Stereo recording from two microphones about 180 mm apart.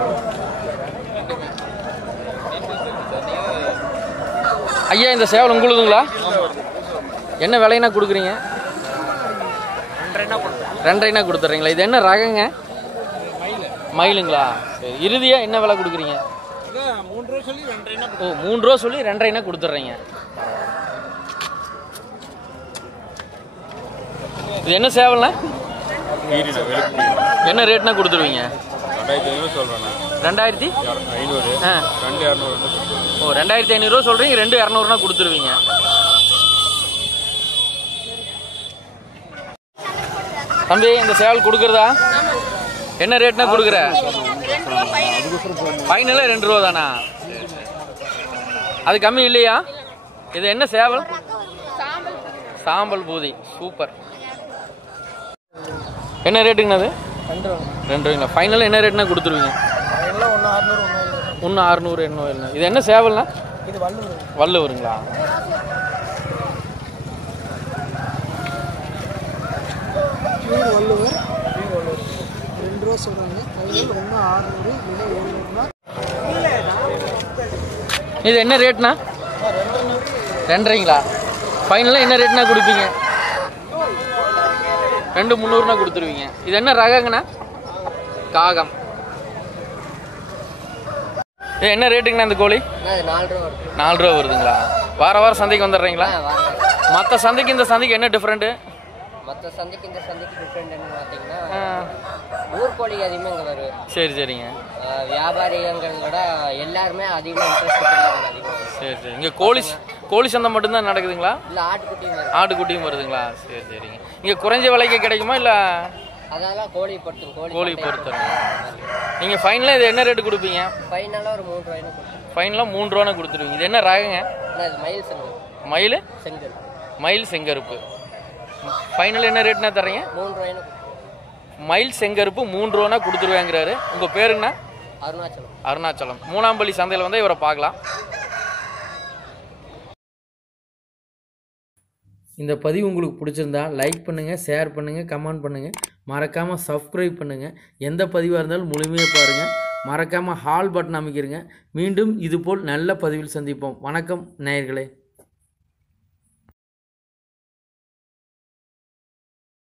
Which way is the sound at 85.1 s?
Centre (ahead or behind).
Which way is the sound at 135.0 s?
25° right (ahead or behind).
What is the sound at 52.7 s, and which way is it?
A man's voice, 5° right (ahead or behind).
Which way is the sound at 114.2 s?
5° right (ahead or behind).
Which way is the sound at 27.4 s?
5° right (ahead or behind).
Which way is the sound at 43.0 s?
5° right (ahead or behind).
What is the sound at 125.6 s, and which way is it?
A man's voice, 5° right (ahead or behind).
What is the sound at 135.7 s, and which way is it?
Speech, centre (ahead or behind).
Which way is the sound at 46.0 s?
10° right (ahead or behind).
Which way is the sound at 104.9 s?
30° right (ahead or behind).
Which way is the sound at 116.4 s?
25° right (ahead or behind).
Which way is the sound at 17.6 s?
30° right (ahead or behind).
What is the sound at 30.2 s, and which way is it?
Speech, 10° right (ahead or behind).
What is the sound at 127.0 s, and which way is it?
Speech, 5° right (ahead or behind).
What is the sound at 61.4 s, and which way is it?
Speech, 5° right (ahead or behind).